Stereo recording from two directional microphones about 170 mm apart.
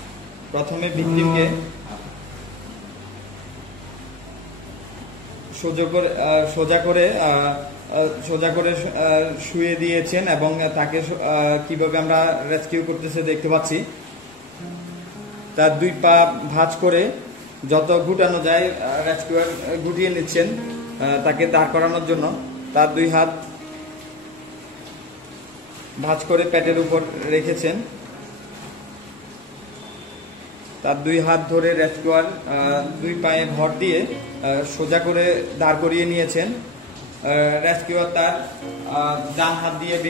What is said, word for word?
প্রথমে ভিকটিমকে সোজা করে সোজা করে সোজা করে শুয়ে দিয়েছেন এবং তাকে কিভাবে আমরা রেস্কিউ করতেছে দেখতে পাচ্ছি। তার দুই পা ভাঁজ করে যত গুটানো যায় রেস্কিউয়ার গুটিয়ে নিচ্ছেন তাকে দাঁড় করানোর জন্য। তার দুই হাত ভাঁজ করে পেটের উপর রেখেছেন। তার দুই হাত ধরে রেস্কিউয়ার দুই পায়ে ভর দিয়ে সোজা করে দাঁড় করিয়ে নিয়েছেন। রেস্কিউয়ার তার ডান হাত দিয়ে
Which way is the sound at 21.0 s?
85° right.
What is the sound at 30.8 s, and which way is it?
A man's voice, 55° right (ahead or behind).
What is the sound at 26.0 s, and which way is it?
Speech, 45° right (ahead or behind).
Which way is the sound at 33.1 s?
45° right (ahead or behind).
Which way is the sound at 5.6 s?
45° right (ahead or behind).